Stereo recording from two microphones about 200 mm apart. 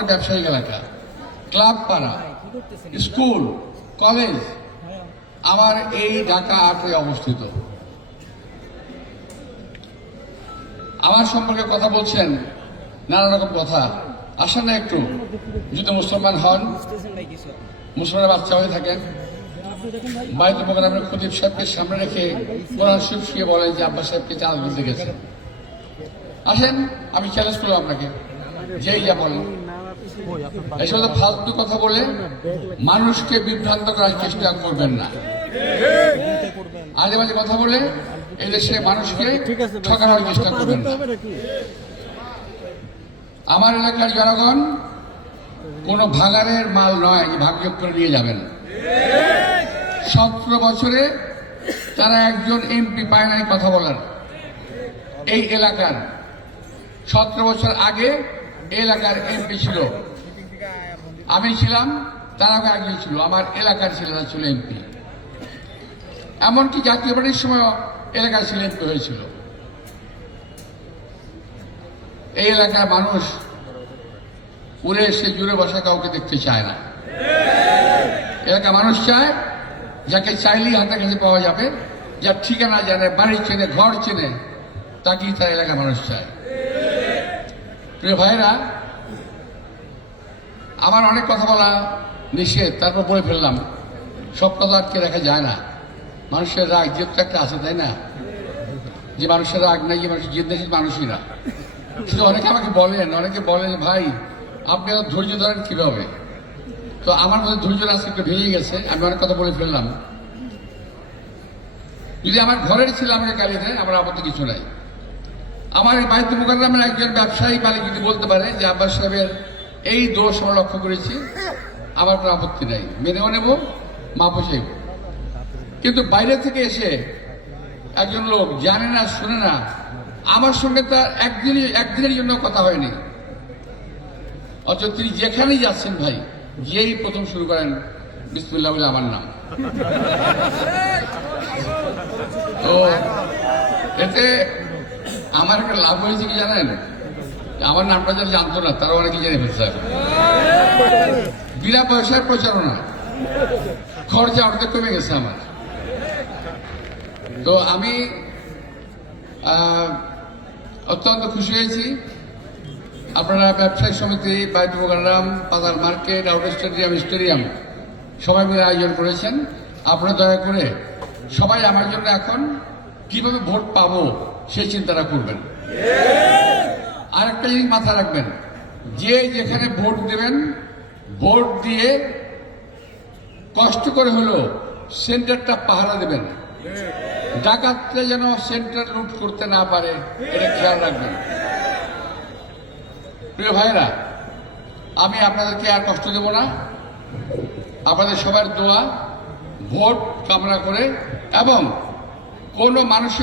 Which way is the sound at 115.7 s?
60° left (ahead or behind).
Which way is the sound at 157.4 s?
60° left (ahead or behind).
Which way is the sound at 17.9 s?
55° left (ahead or behind).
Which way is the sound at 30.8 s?
55° left (ahead or behind).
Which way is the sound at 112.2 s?
60° left (ahead or behind).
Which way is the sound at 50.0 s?
60° left (ahead or behind).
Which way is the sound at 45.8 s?
55° left (ahead or behind).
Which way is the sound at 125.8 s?
60° left (ahead or behind).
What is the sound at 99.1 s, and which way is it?
A man's voice, 60° left (ahead or behind).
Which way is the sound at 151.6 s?
60° left (ahead or behind).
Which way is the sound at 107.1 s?
60° left (ahead or behind).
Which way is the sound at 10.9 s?
60° left (ahead or behind).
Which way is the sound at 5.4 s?
60° left (ahead or behind).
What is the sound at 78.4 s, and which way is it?
A man's voice, 60° left (ahead or behind).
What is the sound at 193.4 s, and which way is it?
A man's voice, 60° left (ahead or behind).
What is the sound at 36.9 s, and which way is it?
A man's voice, 55° left (ahead or behind).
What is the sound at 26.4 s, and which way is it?
A man's voice, 55° left (ahead or behind).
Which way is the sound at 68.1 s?
60° left (ahead or behind).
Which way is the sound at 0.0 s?
60° left (ahead or behind).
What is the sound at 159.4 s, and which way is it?
A man's voice, 60° left (ahead or behind).